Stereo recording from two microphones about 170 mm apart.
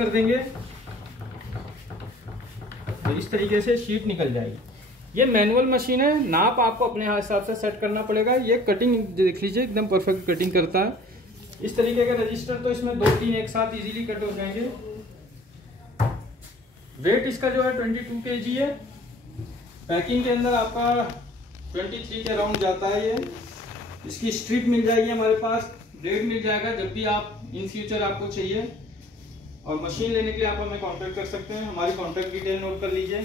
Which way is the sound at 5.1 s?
50° right (ahead or behind).